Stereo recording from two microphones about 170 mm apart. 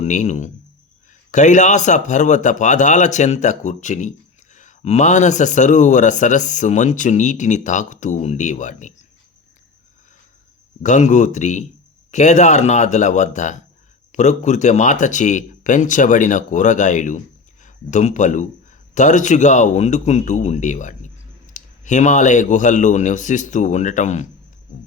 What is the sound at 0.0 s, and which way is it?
Speech, 45° left (ahead or behind).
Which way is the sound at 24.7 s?
50° left (ahead or behind).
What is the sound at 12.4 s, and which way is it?
Speech, 45° left (ahead or behind).